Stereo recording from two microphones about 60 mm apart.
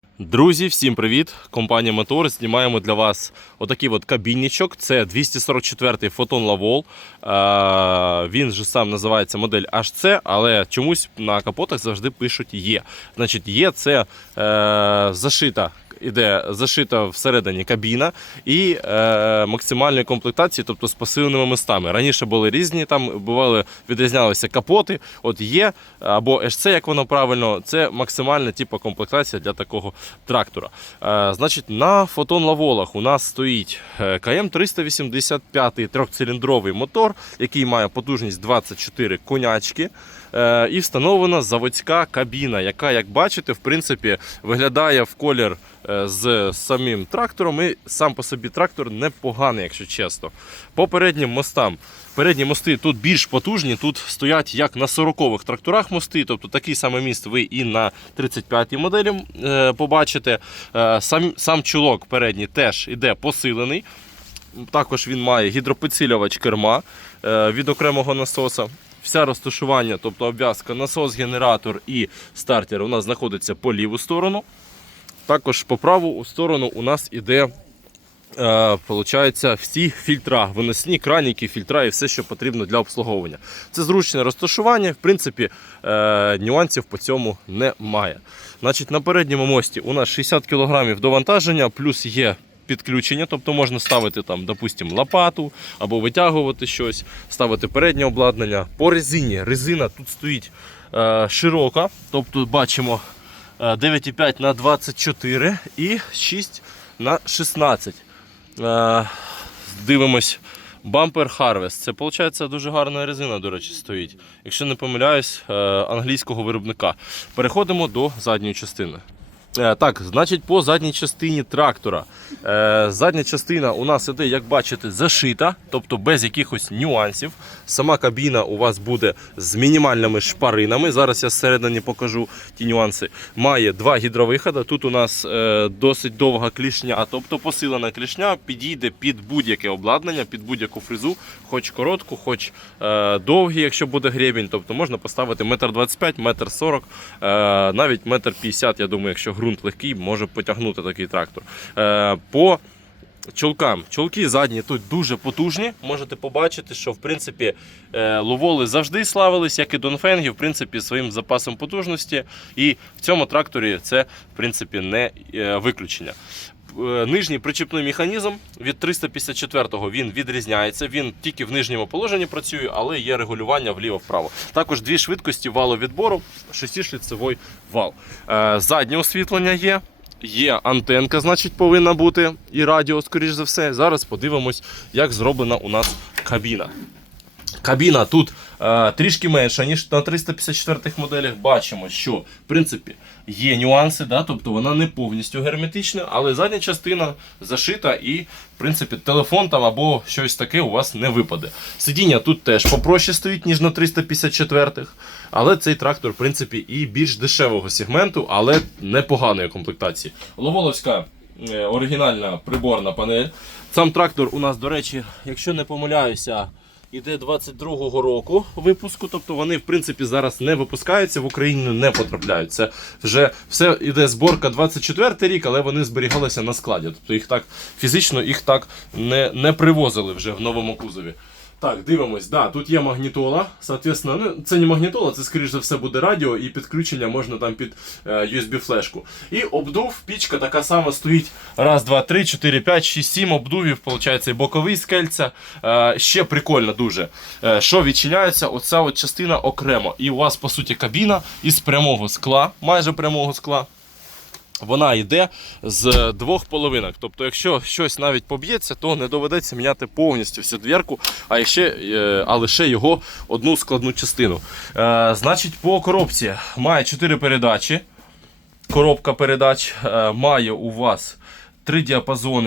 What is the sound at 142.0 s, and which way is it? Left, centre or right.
Speech, right.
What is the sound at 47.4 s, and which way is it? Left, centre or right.
Speech, right.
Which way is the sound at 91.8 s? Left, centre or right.
Right.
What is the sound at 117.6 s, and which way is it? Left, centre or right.
Speech, centre.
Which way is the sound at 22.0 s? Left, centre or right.
Right.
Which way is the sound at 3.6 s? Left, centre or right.
Right.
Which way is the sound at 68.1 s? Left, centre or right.
Right.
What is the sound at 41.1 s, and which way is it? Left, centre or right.
Speech, right.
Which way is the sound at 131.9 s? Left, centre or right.
Right.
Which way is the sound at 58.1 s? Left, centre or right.
Centre.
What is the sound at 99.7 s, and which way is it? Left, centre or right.
Speech, right.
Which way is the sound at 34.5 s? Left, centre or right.
Right.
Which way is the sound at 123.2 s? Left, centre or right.
Right.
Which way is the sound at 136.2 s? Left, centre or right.
Right.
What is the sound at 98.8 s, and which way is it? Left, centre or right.
Speech, right.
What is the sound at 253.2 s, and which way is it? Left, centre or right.
Speech, right.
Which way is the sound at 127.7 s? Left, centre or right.
Right.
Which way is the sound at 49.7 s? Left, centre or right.
Right.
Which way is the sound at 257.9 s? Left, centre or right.
Right.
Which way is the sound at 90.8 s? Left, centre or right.
Right.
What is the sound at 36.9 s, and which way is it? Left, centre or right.
Speech, right.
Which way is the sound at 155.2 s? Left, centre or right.
Centre.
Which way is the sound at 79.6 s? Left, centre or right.
Right.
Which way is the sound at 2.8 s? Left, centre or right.
Right.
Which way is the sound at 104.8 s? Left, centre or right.
Right.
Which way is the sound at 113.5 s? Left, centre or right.
Centre.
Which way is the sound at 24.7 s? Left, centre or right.
Right.